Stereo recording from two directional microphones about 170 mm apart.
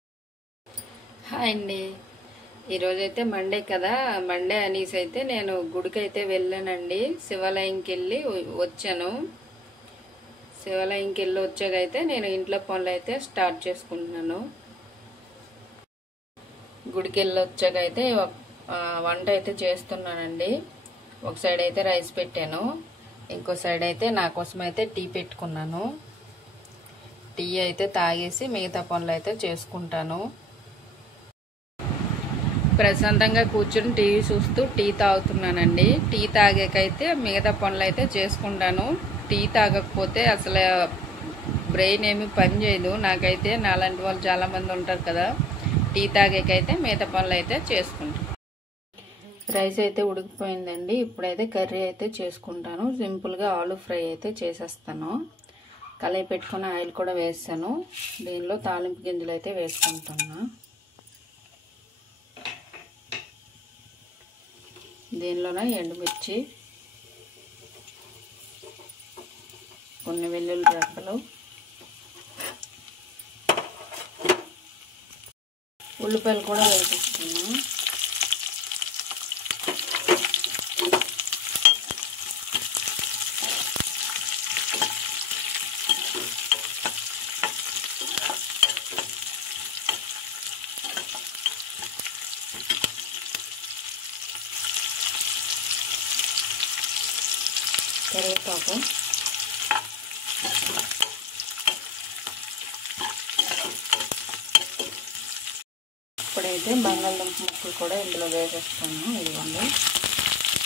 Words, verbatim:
Hi అండి, ఈరోజైతే Monday కదా, మండే అనేసి అయితే నేను గుడికైతే వెళ్ళానండి. శివాలయంకి వెళ్ళి వచ్చాను. శివాలయంకి వెళ్ళి వచ్చాకైతే నేను ఇంట్లో పనులు అయితే స్టార్ట్ చేసుకుంటున్నాను. గుడికి వెళ్ళి వచ్చాకైతే వంట అయితే చేస్తున్నానండి. ఒక సైడ్ అయితే రైస్ పెట్టాను, ఇంకో సైడ్ అయితే నా కోసం అయితే టీ పెట్టుకున్నాను. టీ అయితే తాగేసి మిగతా పనులు అయితే చేసుకుంటాను. ప్రశాంతంగా కూర్చొని టీవీ చూస్తూ టీ తాగుతున్నానండి. టీ తాగాకైతే మిగతా పనులు అయితే చేసుకుంటాను. టీ తాగకపోతే అసలు బ్రెయిన్ ఏమి పని చేయదు. నాకైతే నాలాంటి వాళ్ళు చాలామంది ఉంటారు కదా, టీ తాగాకైతే మిగతా పనులు అయితే చేసుకుంటాను. రైస్ అయితే ఉడికిపోయిందండి. ఇప్పుడైతే కర్రీ అయితే చేసుకుంటాను. సింపుల్గా ఆలు ఫ్రై అయితే చేసేస్తాను. కళాయి పెట్టుకుని ఆయిల్ కూడా వేస్తాను. దీనిలో తాలింపు గింజలు అయితే వేసుకుంటున్నా. దీనిలోనే ఎండుమిర్చి, కొన్ని వెల్లుల్లి రెక్కలు, ఉల్లిపాయలు కూడా వేసేస్తున్నా. కరివేపాకు, ఇప్పుడైతే బంగాళదుంప ముక్కలు కూడా ఇందులో వేసేస్తాను. ఇదిగోండి,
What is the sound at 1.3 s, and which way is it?
A woman's voice, centre (ahead or behind).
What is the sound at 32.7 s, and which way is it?
Speech, centre (ahead or behind).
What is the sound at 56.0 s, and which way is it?
Speech, 20° right (ahead or behind).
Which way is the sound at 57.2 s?
30° right (ahead or behind).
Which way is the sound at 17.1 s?
10° right (ahead or behind).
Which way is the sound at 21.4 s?
10° right (ahead or behind).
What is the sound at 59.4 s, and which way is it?
Speech, 20° right (ahead or behind).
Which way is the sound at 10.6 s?
5° right (ahead or behind).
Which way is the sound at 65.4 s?
15° right (ahead or behind).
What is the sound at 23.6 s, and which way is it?
A woman's voice, 15° right (ahead or behind).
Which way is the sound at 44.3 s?
5° right (ahead or behind).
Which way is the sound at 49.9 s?
10° right (ahead or behind).